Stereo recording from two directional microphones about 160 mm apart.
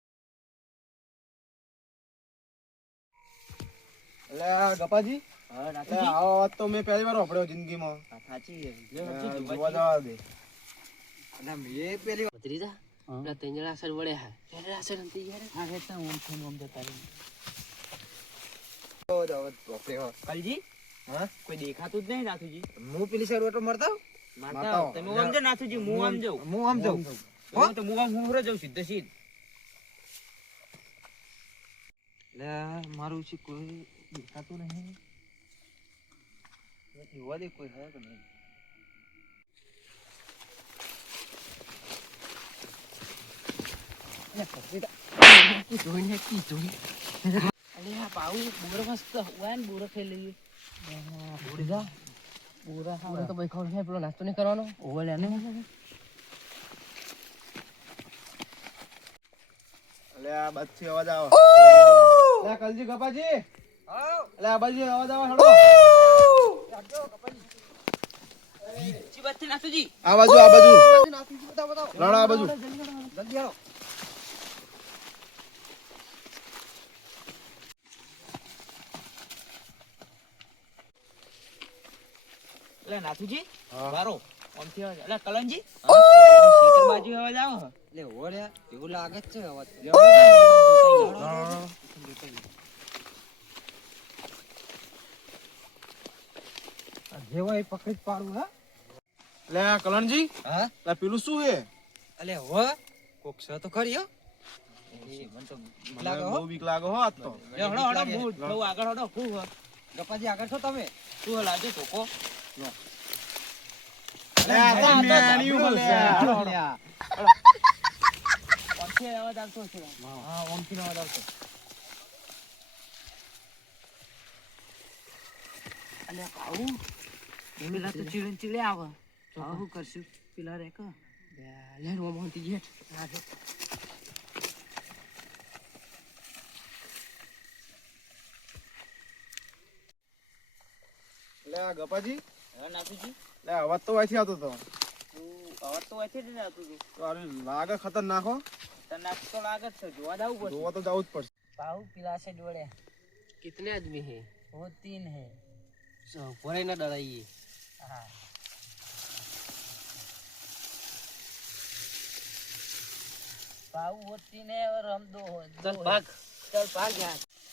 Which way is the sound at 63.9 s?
45° right (ahead or behind).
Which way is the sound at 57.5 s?
Centre (ahead or behind).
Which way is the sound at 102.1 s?
30° right (ahead or behind).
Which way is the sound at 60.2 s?
25° right (ahead or behind).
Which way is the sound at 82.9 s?
40° right (ahead or behind).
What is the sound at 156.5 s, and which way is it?
Speech, 35° right (ahead or behind).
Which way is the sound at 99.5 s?
30° right (ahead or behind).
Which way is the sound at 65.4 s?
40° left (ahead or behind).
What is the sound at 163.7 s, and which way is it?
Speech, 10° right (ahead or behind).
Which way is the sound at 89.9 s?
40° left (ahead or behind).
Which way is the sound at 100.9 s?
35° right (ahead or behind).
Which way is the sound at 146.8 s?
5° left (ahead or behind).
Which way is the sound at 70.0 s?
70° right (ahead or behind).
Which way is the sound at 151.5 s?
15° right (ahead or behind).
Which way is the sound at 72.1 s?
35° right (ahead or behind).